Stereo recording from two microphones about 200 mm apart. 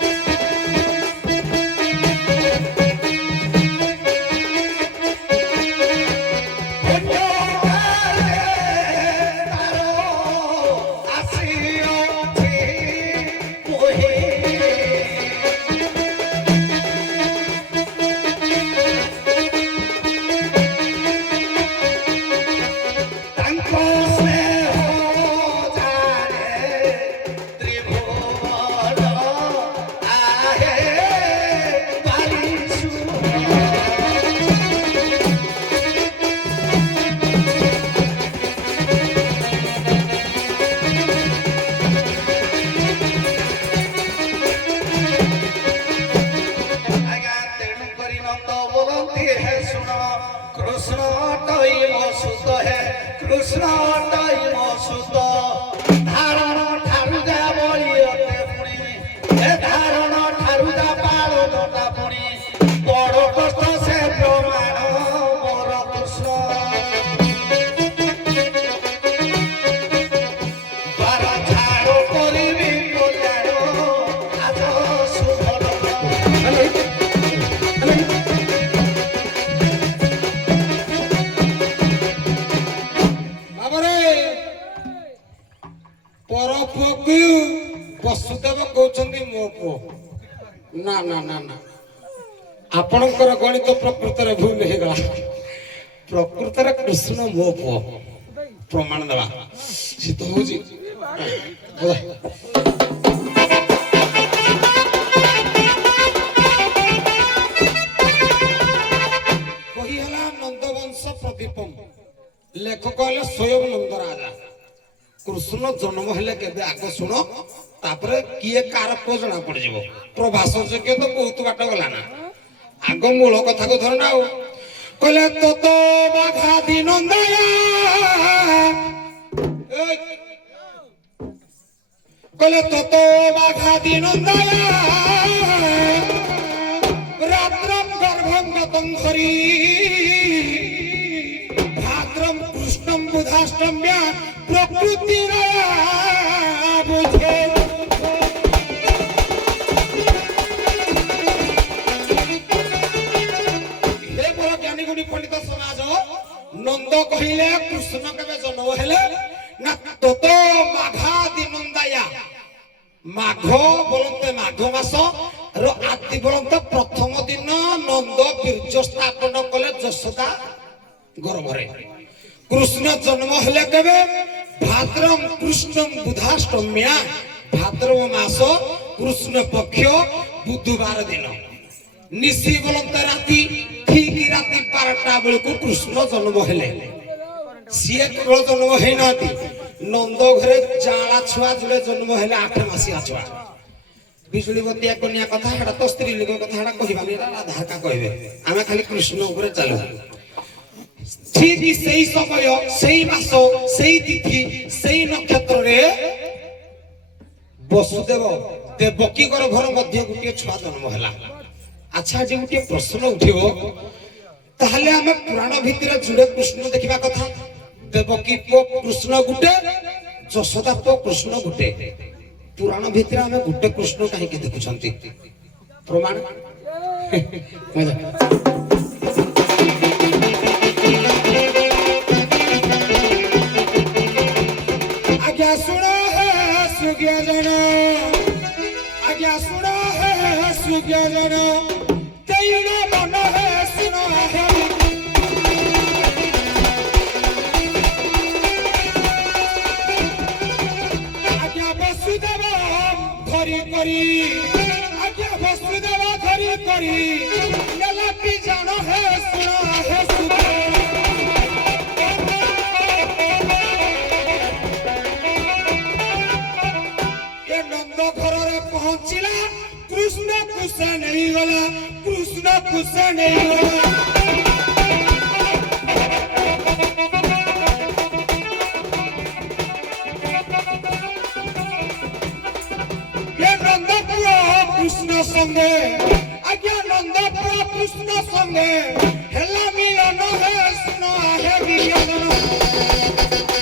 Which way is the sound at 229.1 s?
35° right (ahead or behind).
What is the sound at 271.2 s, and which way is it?
Music, 40° right (ahead or behind).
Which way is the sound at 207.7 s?
40° right (ahead or behind).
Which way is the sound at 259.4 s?
40° right (ahead or behind).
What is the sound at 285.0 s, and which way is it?
Music, 40° right (ahead or behind).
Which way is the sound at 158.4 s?
35° right (ahead or behind).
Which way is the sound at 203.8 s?
40° right (ahead or behind).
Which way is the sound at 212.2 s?
40° right (ahead or behind).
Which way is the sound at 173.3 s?
40° right (ahead or behind).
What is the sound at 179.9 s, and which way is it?
Speech, 35° right (ahead or behind).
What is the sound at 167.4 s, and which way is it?
Speech, 40° right (ahead or behind).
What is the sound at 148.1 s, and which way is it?
Music, 35° right (ahead or behind).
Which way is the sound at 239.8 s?
40° right (ahead or behind).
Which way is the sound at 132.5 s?
40° right (ahead or behind).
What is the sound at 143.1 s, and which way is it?
Music, 40° right (ahead or behind).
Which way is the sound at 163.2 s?
40° right (ahead or behind).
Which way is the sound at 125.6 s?
40° right (ahead or behind).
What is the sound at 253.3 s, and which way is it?
Music, 40° right (ahead or behind).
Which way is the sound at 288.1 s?
40° right (ahead or behind).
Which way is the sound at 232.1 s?
35° right (ahead or behind).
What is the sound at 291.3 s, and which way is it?
Music, 40° right (ahead or behind).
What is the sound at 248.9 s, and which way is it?
Music, 35° right (ahead or behind).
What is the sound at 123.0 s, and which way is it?
Speech, 60° left (ahead or behind).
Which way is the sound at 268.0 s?
40° right (ahead or behind).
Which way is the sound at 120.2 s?
60° left (ahead or behind).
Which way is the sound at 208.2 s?
40° right (ahead or behind).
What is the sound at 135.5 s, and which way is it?
Music, 40° right (ahead or behind).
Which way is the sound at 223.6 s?
40° right (ahead or behind).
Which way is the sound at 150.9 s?
35° right (ahead or behind).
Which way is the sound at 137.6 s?
40° right (ahead or behind).